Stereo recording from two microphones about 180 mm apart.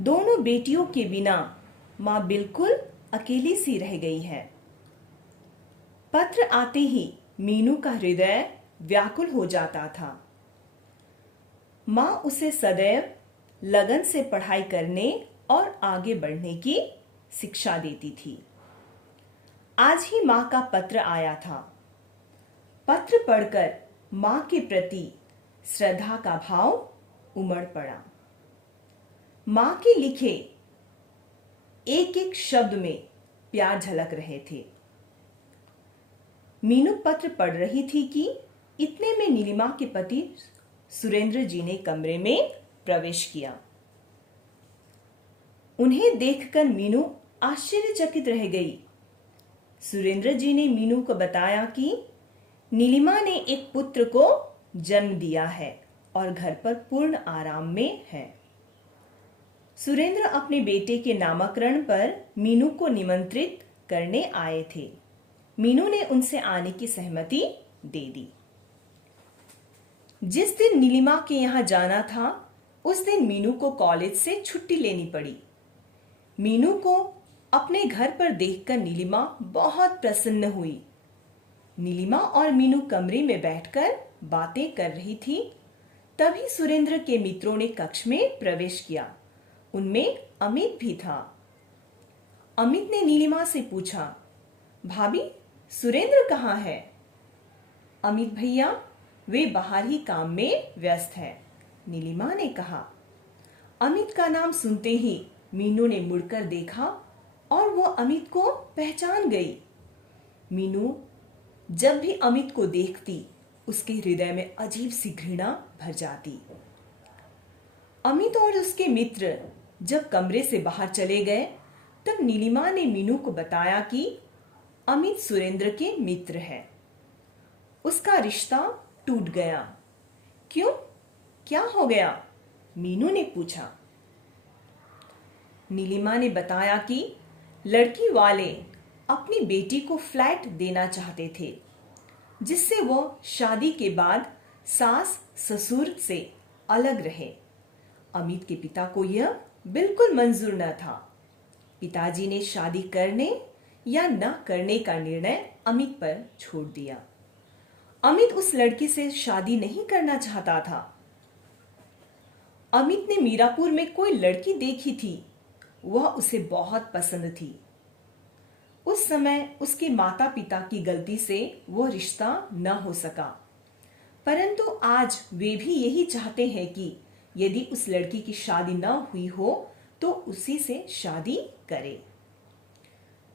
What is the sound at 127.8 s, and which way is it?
Speech, 55° left (ahead or behind).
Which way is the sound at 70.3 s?
55° left (ahead or behind).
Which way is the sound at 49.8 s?
50° left (ahead or behind).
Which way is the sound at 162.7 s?
55° left (ahead or behind).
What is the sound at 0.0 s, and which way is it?
A woman's voice, 50° left (ahead or behind).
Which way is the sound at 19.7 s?
45° left (ahead or behind).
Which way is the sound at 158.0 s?
60° left (ahead or behind).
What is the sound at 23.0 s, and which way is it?
A woman's voice, 50° left (ahead or behind).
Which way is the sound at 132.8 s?
45° left (ahead or behind).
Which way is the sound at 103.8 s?
55° left (ahead or behind).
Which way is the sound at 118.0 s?
55° left (ahead or behind).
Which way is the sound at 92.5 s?
55° left (ahead or behind).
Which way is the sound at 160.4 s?
55° left (ahead or behind).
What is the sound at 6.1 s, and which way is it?
A woman's voice, 45° left (ahead or behind).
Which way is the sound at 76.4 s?
60° left (ahead or behind).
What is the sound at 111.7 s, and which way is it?
Speech, 60° left (ahead or behind).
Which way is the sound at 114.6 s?
55° left (ahead or behind).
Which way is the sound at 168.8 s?
60° left (ahead or behind).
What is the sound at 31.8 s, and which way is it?
A woman's voice, 50° left (ahead or behind).